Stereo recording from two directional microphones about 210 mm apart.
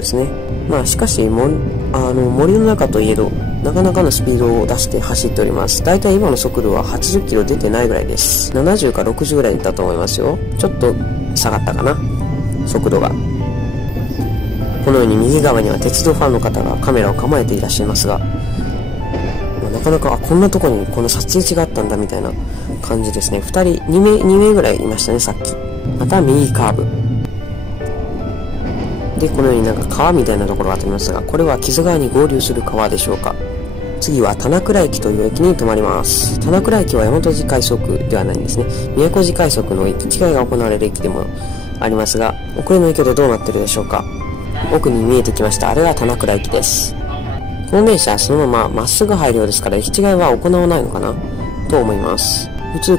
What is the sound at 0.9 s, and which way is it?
Speech, 20° left (ahead or behind).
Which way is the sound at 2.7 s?
25° left (ahead or behind).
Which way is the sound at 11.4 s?
25° left (ahead or behind).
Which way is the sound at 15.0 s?
20° left (ahead or behind).